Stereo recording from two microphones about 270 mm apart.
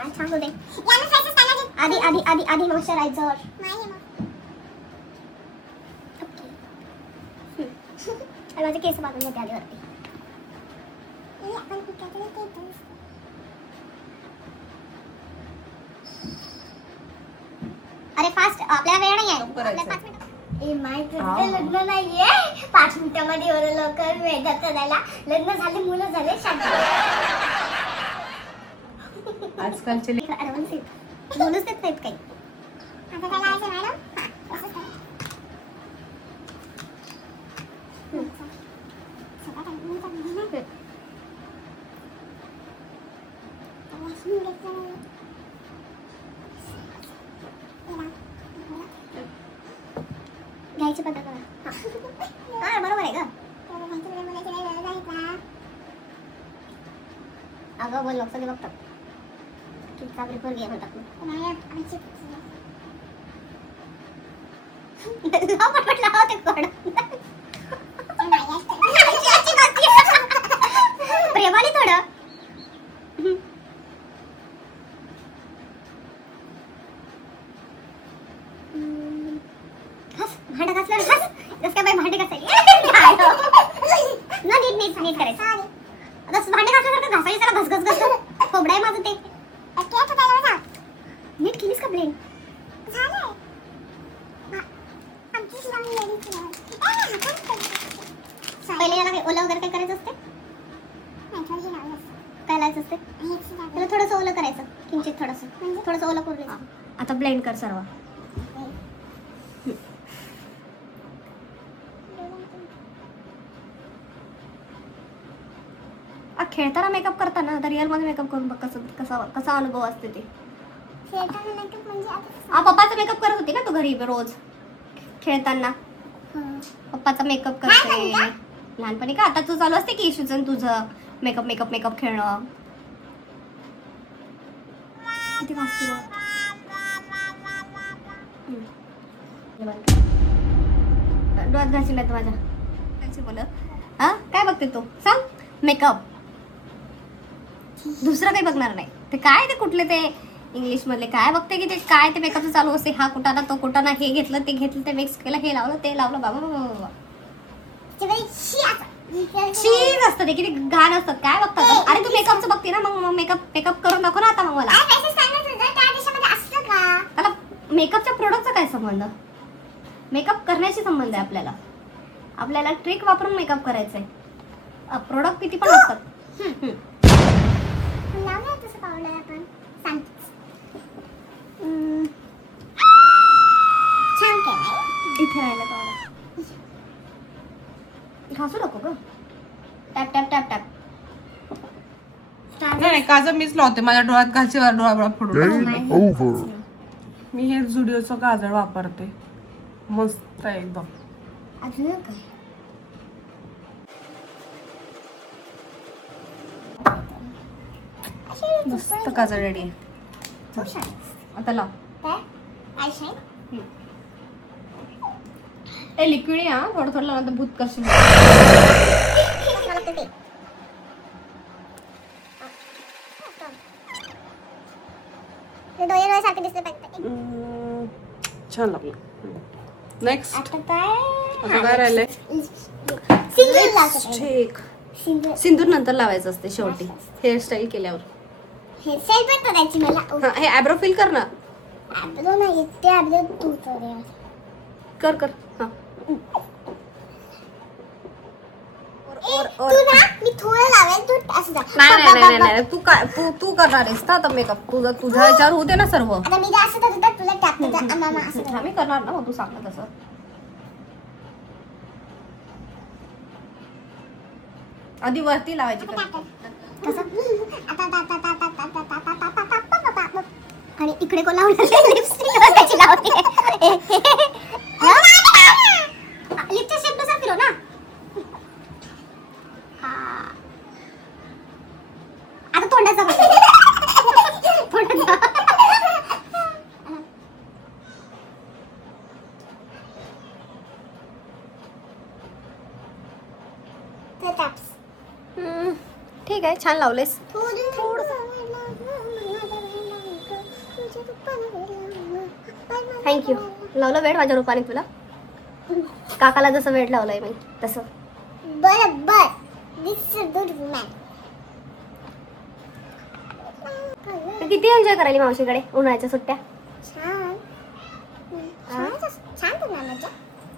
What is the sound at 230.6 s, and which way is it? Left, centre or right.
A child's voice, left.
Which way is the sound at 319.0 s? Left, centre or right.
Centre.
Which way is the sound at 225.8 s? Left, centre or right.
Centre.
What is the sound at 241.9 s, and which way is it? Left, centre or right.
A child's voice, centre.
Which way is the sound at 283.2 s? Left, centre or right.
Centre.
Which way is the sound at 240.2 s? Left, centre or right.
Centre.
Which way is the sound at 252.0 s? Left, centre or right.
Centre.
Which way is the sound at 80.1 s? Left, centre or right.
Centre.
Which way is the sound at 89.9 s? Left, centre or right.
Centre.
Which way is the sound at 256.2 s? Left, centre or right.
Centre.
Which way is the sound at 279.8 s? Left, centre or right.
Centre.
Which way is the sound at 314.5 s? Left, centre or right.
Centre.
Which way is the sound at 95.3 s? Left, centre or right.
Centre.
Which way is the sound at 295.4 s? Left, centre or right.
Centre.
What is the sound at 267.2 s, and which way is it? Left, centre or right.
Speech, centre.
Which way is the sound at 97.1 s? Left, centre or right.
Centre.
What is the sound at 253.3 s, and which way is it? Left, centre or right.
A woman's voice, centre.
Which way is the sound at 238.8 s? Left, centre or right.
Centre.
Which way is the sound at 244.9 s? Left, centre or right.
Centre.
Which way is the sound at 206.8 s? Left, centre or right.
Centre.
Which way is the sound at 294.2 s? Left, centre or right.
Centre.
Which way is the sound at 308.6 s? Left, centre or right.
Centre.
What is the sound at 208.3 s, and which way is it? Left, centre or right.
Child singing, left.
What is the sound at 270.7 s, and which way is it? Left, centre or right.
A woman's voice, centre.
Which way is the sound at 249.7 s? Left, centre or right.
Centre.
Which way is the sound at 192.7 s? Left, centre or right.
Centre.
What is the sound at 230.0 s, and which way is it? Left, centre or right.
A woman's voice, centre.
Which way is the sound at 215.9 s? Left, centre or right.
Centre.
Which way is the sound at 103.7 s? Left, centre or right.
Centre.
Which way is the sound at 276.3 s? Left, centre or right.
Centre.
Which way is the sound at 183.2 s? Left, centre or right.
Centre.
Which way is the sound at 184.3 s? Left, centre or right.
Centre.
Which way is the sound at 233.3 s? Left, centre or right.
Centre.